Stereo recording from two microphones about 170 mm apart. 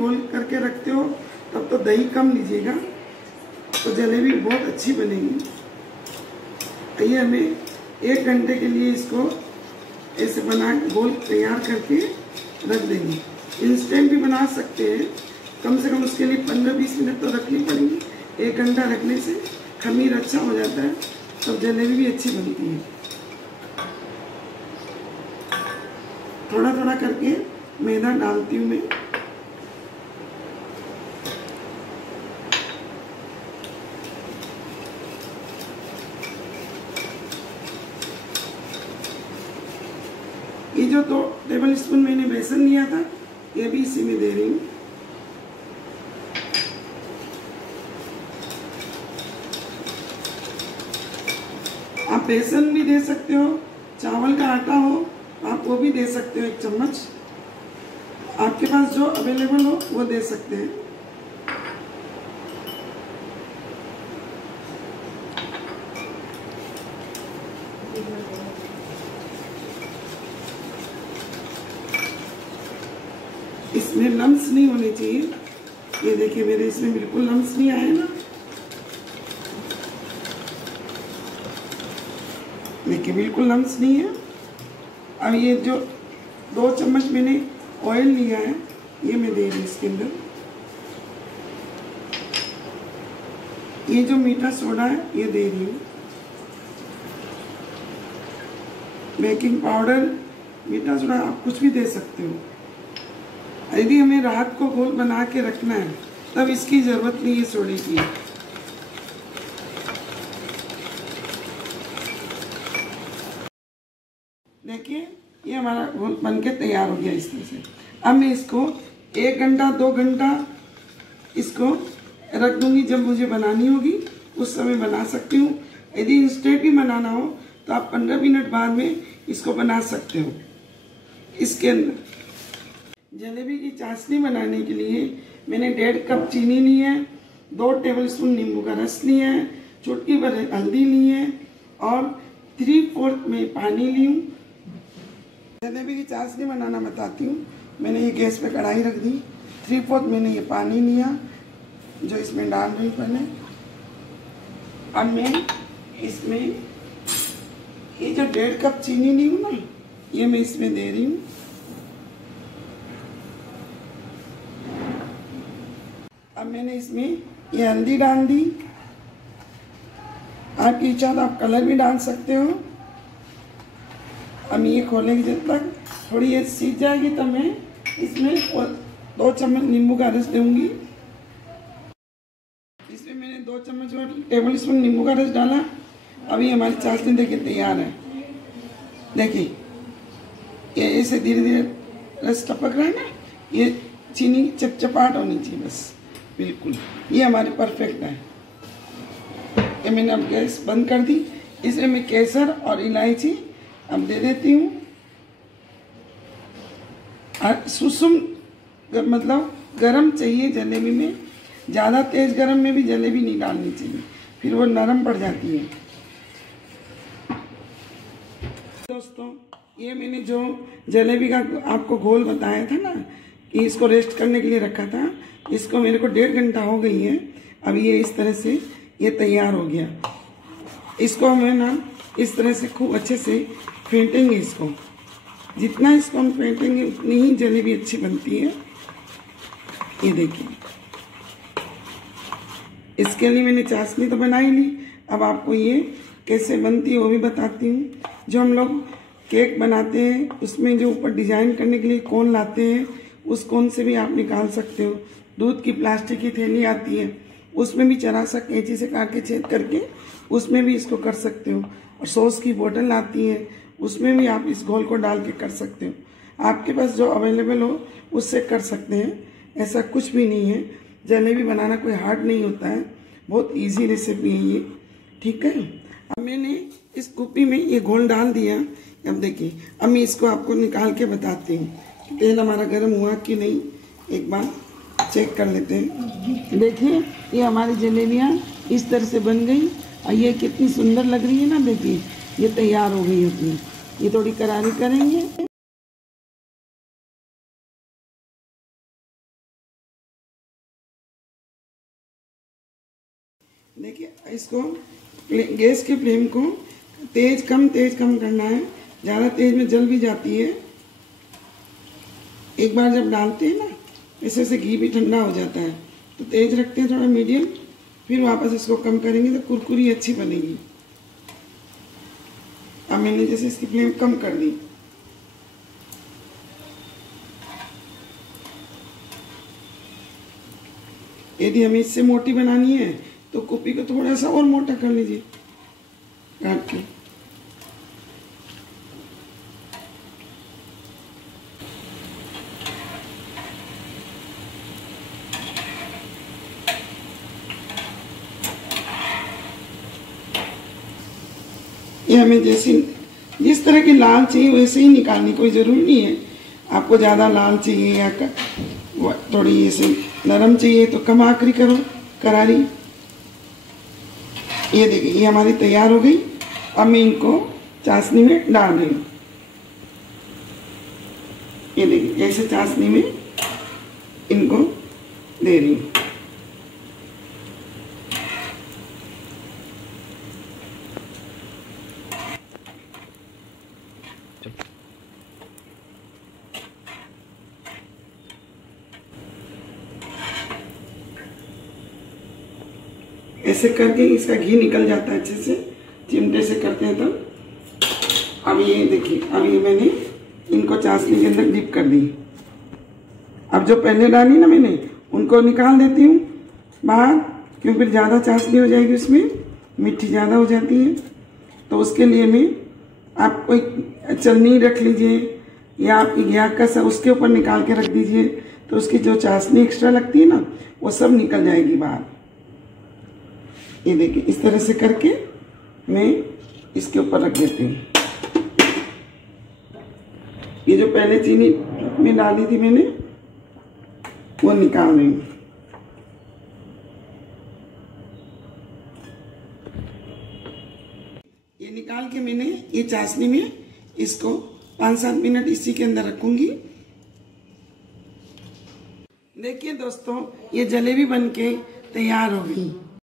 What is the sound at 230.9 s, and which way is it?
A man's voice, 50° left (ahead or behind).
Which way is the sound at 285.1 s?
55° left (ahead or behind).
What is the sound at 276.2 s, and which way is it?
Speech, 60° left (ahead or behind).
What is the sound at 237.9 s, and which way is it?
A man's voice, 45° left (ahead or behind).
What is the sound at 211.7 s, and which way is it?
A man's voice, 25° left (ahead or behind).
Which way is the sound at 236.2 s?
40° left (ahead or behind).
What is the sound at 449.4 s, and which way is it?
Speech, 5° right (ahead or behind).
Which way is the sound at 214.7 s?
15° left (ahead or behind).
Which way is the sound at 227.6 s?
45° left (ahead or behind).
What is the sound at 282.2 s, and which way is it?
Speech, 50° left (ahead or behind).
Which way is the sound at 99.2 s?
10° right (ahead or behind).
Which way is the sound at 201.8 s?
25° left (ahead or behind).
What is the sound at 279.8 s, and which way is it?
Speech, 55° left (ahead or behind).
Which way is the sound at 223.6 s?
35° left (ahead or behind).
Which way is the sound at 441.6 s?
80° right.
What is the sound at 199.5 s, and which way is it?
Speech, 35° left (ahead or behind).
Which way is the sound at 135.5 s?
Centre (ahead or behind).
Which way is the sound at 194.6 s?
25° left (ahead or behind).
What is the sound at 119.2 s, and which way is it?
Speech, centre (ahead or behind).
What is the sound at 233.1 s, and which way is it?
Speech, 40° left (ahead or behind).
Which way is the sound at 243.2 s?
40° left (ahead or behind).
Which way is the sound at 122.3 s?
Centre (ahead or behind).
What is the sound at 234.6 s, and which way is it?
A man's voice, 45° left (ahead or behind).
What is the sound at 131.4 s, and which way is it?
Speech, 5° right (ahead or behind).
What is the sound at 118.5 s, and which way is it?
Speech, centre (ahead or behind).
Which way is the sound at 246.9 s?
40° left (ahead or behind).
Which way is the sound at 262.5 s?
40° left (ahead or behind).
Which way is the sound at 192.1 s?
20° left (ahead or behind).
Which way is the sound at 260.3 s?
35° left (ahead or behind).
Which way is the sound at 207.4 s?
25° left (ahead or behind).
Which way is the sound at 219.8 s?
40° left (ahead or behind).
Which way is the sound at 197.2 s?
35° left (ahead or behind).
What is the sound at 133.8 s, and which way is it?
Speech, centre (ahead or behind).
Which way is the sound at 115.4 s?
Centre (ahead or behind).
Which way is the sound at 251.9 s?
30° left (ahead or behind).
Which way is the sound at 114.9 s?
Centre (ahead or behind).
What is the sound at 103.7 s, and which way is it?
Speech, 5° right (ahead or behind).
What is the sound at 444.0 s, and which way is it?
A woman's voice, 80° right.